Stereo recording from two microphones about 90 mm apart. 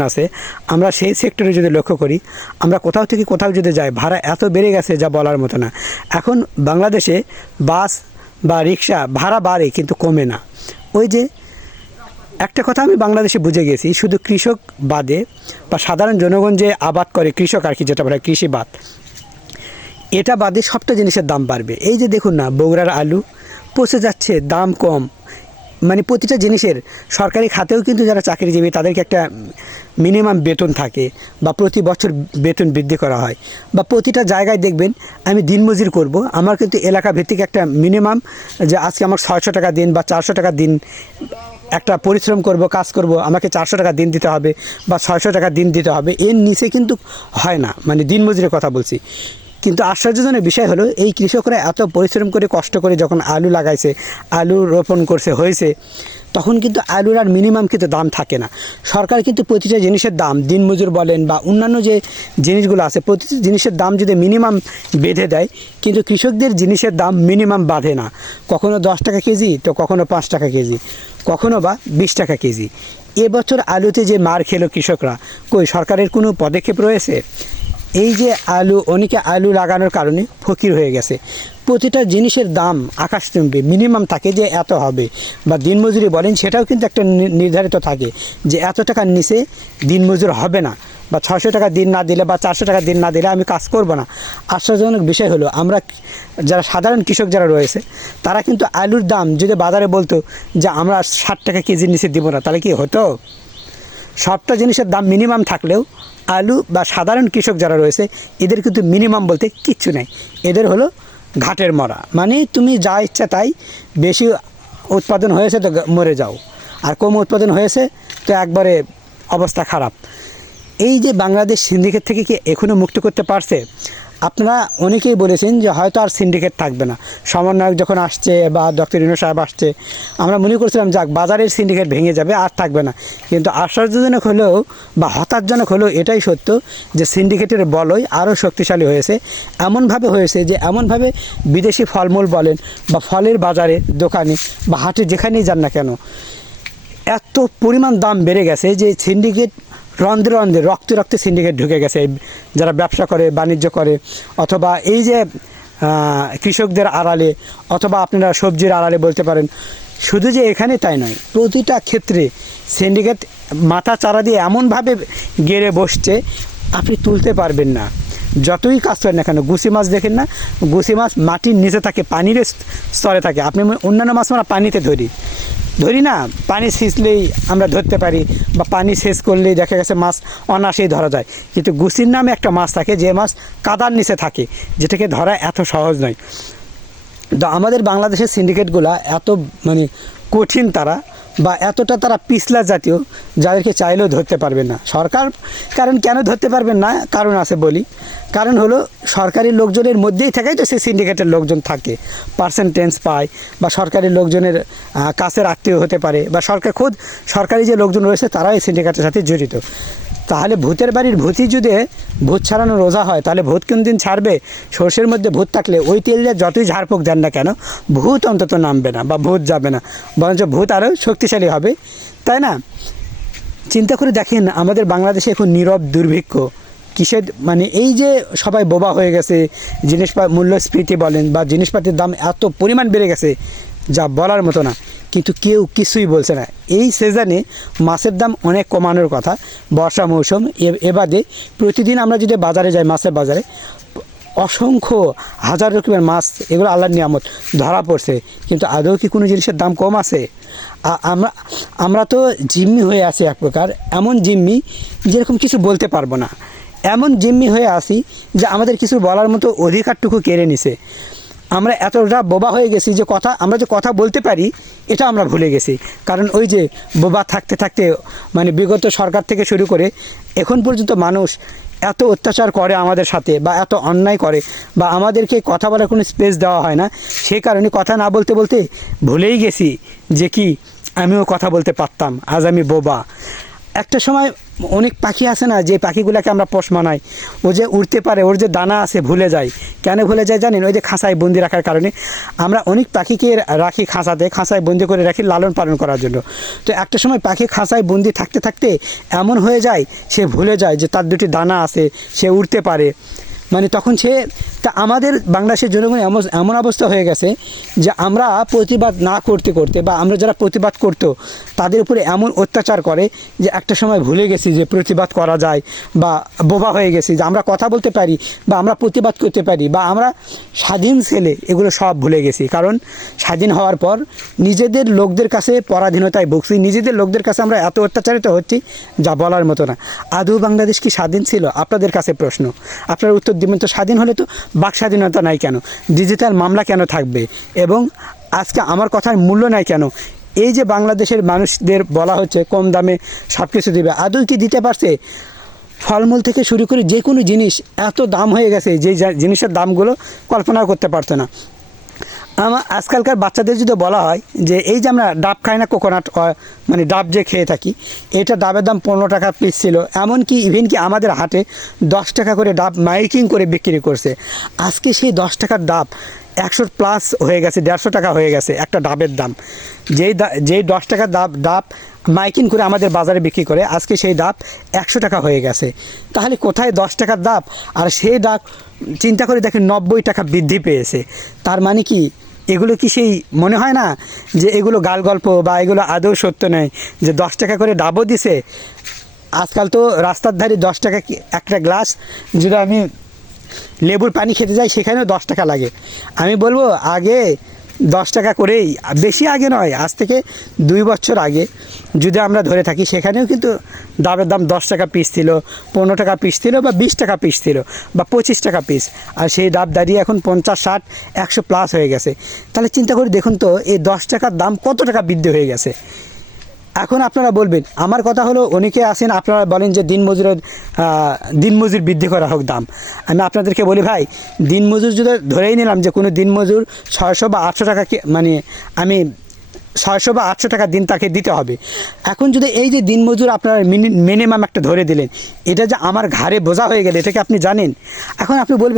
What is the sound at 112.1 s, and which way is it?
Speech, 60° right (ahead or behind).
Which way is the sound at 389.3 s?
50° right (ahead or behind).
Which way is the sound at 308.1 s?
55° right (ahead or behind).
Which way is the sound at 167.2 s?
35° right (ahead or behind).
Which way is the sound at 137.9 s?
45° right (ahead or behind).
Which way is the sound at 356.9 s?
25° right (ahead or behind).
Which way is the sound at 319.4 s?
45° right (ahead or behind).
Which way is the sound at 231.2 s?
45° right (ahead or behind).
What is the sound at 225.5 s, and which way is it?
A man's voice, 30° right (ahead or behind).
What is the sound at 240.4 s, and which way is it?
Speech, 70° right (ahead or behind).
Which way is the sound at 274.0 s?
35° right (ahead or behind).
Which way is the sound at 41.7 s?
35° right (ahead or behind).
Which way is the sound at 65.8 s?
55° right (ahead or behind).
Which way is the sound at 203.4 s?
50° right (ahead or behind).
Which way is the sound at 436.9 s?
30° right (ahead or behind).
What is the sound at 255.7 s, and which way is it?
Speech, 40° right (ahead or behind).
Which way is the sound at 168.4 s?
45° right (ahead or behind).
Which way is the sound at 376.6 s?
40° right (ahead or behind).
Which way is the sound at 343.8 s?
55° right (ahead or behind).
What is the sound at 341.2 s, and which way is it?
Speech, 35° right (ahead or behind).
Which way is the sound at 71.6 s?
40° right (ahead or behind).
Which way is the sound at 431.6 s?
55° right (ahead or behind).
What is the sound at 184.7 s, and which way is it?
Speech, 30° right (ahead or behind).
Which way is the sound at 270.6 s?
60° right (ahead or behind).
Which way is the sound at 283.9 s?
55° right (ahead or behind).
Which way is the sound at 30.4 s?
20° right (ahead or behind).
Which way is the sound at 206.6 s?
25° right (ahead or behind).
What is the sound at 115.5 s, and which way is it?
Speech, 55° right (ahead or behind).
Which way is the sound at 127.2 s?
30° right (ahead or behind).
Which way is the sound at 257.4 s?
60° right (ahead or behind).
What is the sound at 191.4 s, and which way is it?
Speech, 50° right (ahead or behind).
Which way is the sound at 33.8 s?
45° right (ahead or behind).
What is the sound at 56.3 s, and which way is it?
Speech, 75° right (ahead or behind).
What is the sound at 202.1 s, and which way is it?
Speech, 55° right (ahead or behind).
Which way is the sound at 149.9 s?
35° right (ahead or behind).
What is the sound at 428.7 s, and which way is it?
Speech, 35° right (ahead or behind).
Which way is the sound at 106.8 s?
25° right (ahead or behind).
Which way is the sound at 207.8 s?
45° right (ahead or behind).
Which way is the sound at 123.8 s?
45° right (ahead or behind).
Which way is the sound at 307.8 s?
40° right (ahead or behind).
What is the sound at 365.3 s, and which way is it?
Speech, 35° right (ahead or behind).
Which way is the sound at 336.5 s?
30° right (ahead or behind).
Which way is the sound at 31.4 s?
50° right (ahead or behind).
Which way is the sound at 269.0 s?
40° right (ahead or behind).